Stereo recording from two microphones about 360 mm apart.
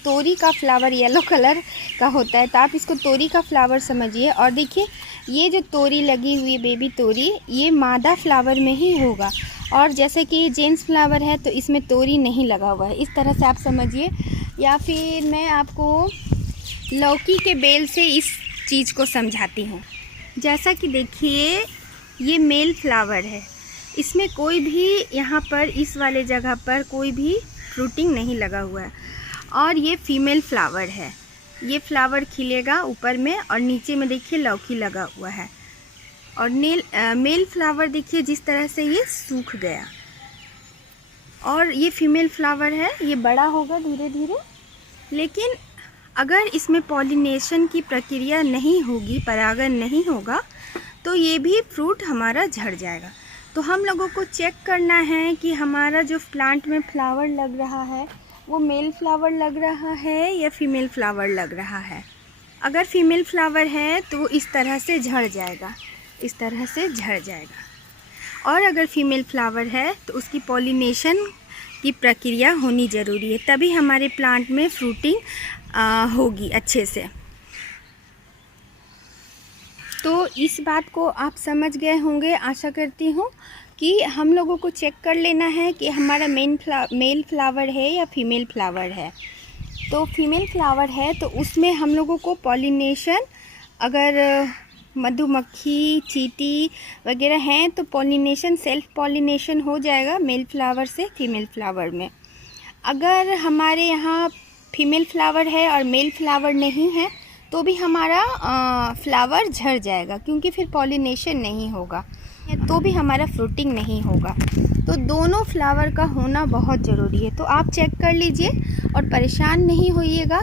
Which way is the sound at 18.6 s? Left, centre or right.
Left.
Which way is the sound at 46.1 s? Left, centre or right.
Centre.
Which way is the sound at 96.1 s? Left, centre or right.
Left.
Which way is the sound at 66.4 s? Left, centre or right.
Centre.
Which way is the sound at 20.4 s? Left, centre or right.
Centre.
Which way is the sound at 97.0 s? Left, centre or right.
Centre.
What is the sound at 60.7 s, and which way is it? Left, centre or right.
Speech, centre.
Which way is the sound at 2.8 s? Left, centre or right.
Left.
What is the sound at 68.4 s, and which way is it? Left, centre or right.
Speech, centre.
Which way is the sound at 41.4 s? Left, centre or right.
Centre.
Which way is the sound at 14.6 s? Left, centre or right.
Left.